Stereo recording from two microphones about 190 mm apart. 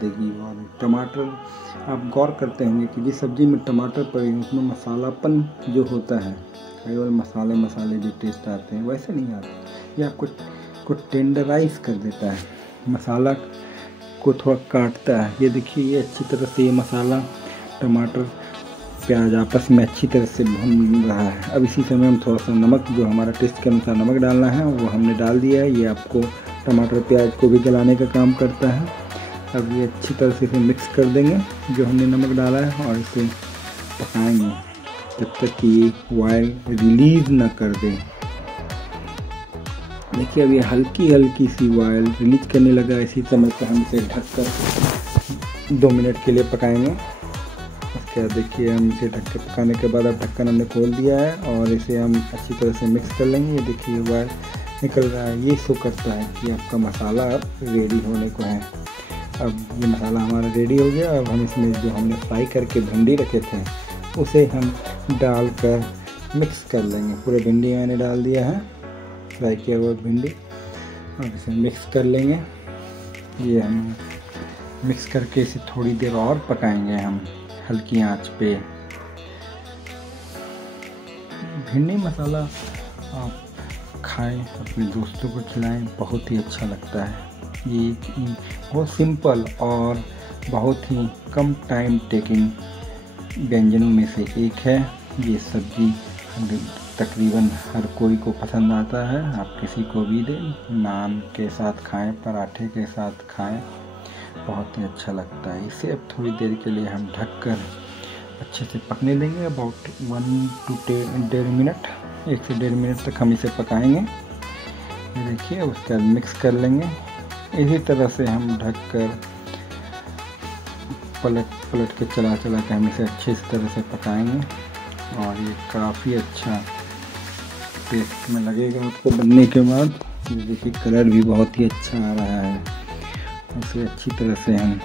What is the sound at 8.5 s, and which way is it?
Speech, 20° right (ahead or behind).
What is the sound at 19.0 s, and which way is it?
Speech, 10° right (ahead or behind).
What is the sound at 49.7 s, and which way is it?
Speech, centre (ahead or behind).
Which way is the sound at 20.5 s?
Centre (ahead or behind).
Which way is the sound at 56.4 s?
Centre (ahead or behind).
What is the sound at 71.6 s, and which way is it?
Speech, 25° right (ahead or behind).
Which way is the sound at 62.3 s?
10° right (ahead or behind).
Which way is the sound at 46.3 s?
15° right (ahead or behind).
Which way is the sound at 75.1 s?
15° right (ahead or behind).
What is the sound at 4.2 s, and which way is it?
Speech, centre (ahead or behind).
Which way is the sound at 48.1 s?
Centre (ahead or behind).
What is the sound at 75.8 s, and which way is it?
Speech, centre (ahead or behind).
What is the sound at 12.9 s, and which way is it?
Speech, 10° right (ahead or behind).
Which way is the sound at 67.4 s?
15° right (ahead or behind).